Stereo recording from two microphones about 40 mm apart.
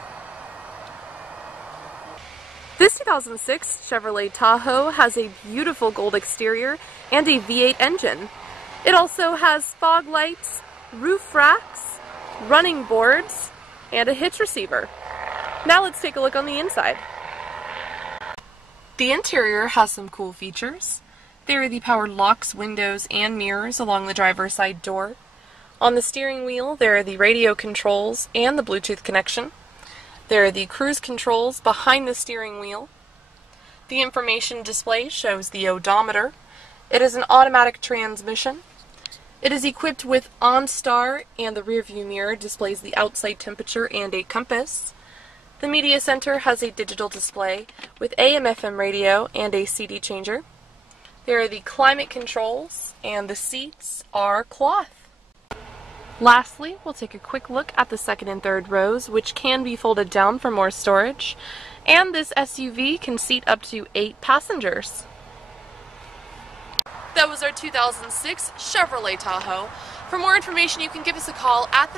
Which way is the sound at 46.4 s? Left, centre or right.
Right.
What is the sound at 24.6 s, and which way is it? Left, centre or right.
A woman's voice, centre.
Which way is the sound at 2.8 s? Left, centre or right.
Left.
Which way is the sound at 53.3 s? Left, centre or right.
Centre.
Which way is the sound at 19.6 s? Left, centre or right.
Centre.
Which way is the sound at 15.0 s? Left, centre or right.
Right.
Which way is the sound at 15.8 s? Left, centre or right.
Left.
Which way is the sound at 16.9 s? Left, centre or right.
Centre.